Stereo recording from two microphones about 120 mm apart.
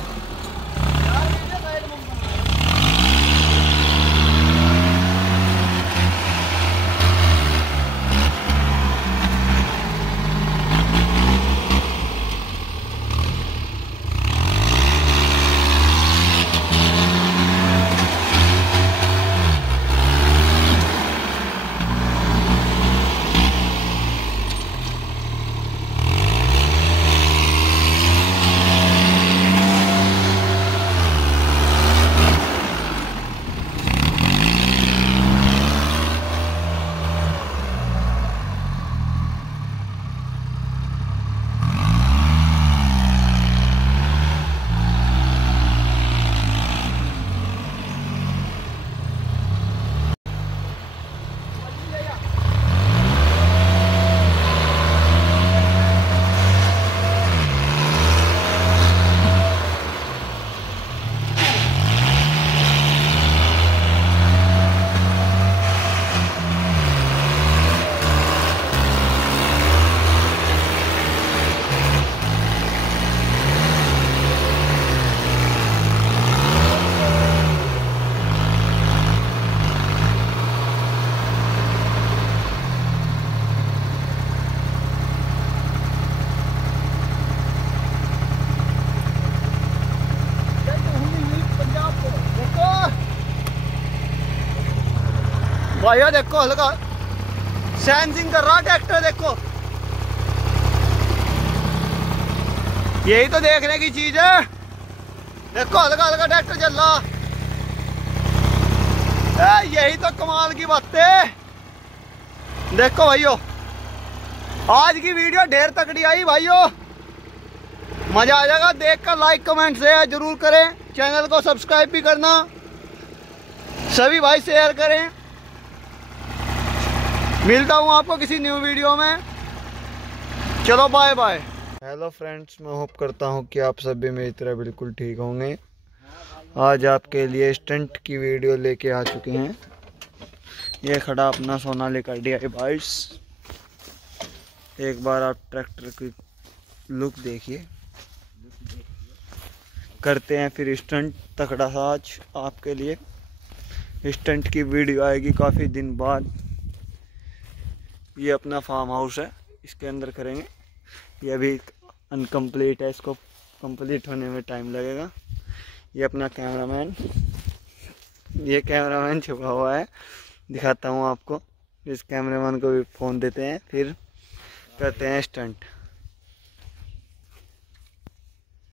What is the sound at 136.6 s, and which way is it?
Speech, 15° left (ahead or behind).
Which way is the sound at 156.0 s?
15° left (ahead or behind).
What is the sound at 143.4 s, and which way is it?
Walk, 15° left (ahead or behind).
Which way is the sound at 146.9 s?
Centre (ahead or behind).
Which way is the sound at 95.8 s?
10° left (ahead or behind).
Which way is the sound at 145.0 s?
5° left (ahead or behind).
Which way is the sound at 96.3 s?
5° right (ahead or behind).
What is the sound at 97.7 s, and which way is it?
Speech, 10° left (ahead or behind).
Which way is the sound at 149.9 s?
5° right (ahead or behind).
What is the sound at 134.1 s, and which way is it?
Speech, 5° left (ahead or behind).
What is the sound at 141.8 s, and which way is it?
Speech, 15° left (ahead or behind).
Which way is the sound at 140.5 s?
5° left (ahead or behind).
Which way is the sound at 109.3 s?
5° right (ahead or behind).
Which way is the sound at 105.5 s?
Centre (ahead or behind).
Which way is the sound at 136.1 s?
15° left (ahead or behind).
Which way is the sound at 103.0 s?
5° left (ahead or behind).